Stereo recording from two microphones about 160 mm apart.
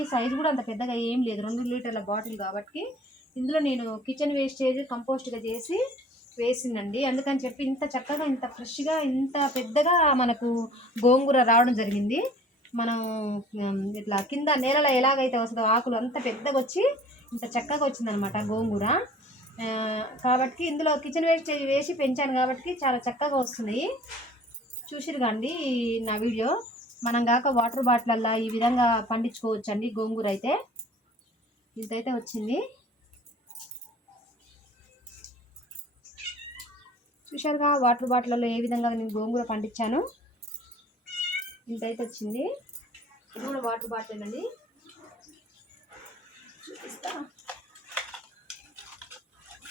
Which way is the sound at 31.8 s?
40° left (ahead or behind).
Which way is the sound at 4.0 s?
25° left (ahead or behind).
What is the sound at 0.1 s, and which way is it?
A woman's voice, 35° left (ahead or behind).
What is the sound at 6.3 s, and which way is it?
A woman's voice, 35° left (ahead or behind).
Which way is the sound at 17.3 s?
45° left (ahead or behind).